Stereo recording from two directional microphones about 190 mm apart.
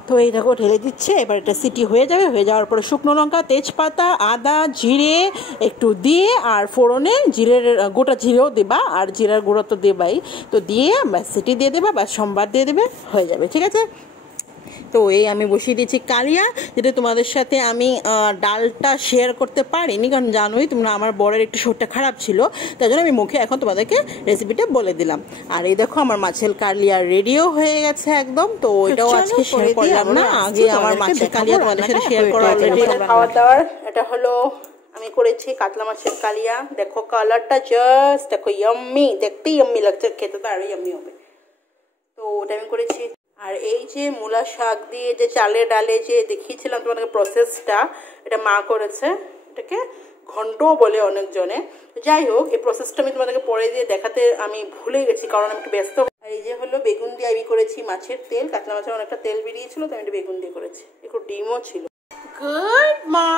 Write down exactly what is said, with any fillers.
তো এই দেখো ঢেলে দিচ্ছে। এবার এটা সিটি হয়ে যাবে, হয়ে যাওয়ার পরে শুকনো লঙ্কা, তেজপাতা, আদা, জিরে একটু দিয়ে আর ফোড়নে জিরের গোটা জিরেও দেবা আর জিরার গুঁড়ো তো দেবাই, তো দিয়ে ব্যাস সিটি দিয়ে দেবা, ব্যাস সম্বার দিয়ে দেবে, হয়ে যাবে। ঠিক আছে, তো এই আমি বসিয়ে দিয়েছি কালিয়া, যেটা তোমাদের সাথে আমি ডালটা শেয়ার করতে পারিনি, কারণ জানোই তোমরা আমার বরের একটু শরীরটা খারাপ ছিল, তাই জন্য আমি মুখে এখন তোমাদেরকে রেসিপিটা বলে দিলাম। আর এই দেখো আমার মাছের কালিয়া রেডিও হয়ে গেছে একদম। তো ওইটাও আজকে শেয়ার করলাম না, আগে আমার মাছের কালিয়া তোমাদের সাথে শেয়ার করা অলরেডি। খাওয়া দাওয়ার এটা হলো আমি করেছি কাতলা মাছের কালিয়া। দেখো কালারটা জাস্ট দেখো ইয়াম্মি, দেখতেই ইয়াম্মি লাগছে, খেতে তো আরো ইয়াম্মি হবে। তো ওটা আমি করেছি। আর এই যে মূলা শাক দিয়ে যে চালে ডালে যে দেখিয়েছিলাম তোমাদেরকে প্রসেসটা, এটা মা করেছে, এটাকে ঘন্টও বলে অনেকজনে। যাই হোক, এই প্রসেসটা আমি তোমাদেরকে পরে দিয়ে দেখাতে আমি ভুলে গেছি, কারণ আমি একটু ব্যস্ত। আর এই যে হলো বেগুন দিয়ে আমি করেছি মাছের তেল, কাতলা মাছের অনেকটা তেল বেরিয়েছিল, তো আমি একটু বেগুন দিয়ে করেছি, একটু ডিমও ছিল। Good morning.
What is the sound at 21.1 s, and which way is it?
Speech, 30° left (ahead or behind).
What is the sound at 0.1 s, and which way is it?
A woman's voice, 25° left (ahead or behind).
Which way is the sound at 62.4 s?
20° right (ahead or behind).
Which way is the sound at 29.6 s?
45° left (ahead or behind).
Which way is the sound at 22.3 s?
25° left (ahead or behind).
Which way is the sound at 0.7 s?
40° left (ahead or behind).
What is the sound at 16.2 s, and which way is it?
A woman's voice, 40° left (ahead or behind).